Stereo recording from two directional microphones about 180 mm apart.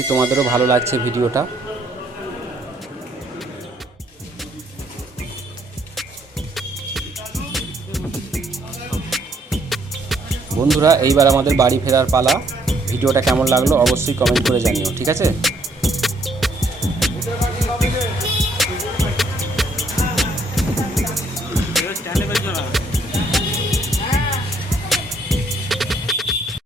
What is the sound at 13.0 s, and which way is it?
Speech, 10° right (ahead or behind).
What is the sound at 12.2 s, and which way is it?
Music, centre (ahead or behind).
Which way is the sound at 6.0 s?
Centre (ahead or behind).